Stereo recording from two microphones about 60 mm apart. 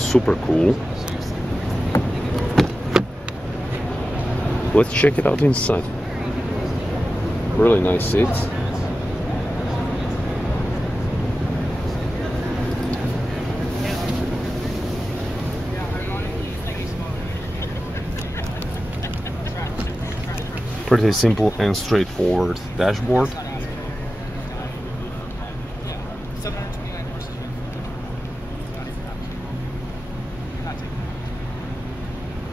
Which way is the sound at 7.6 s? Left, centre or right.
Left.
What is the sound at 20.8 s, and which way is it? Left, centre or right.
Speech, centre.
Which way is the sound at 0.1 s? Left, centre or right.
Centre.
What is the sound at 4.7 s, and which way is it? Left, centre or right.
Speech, left.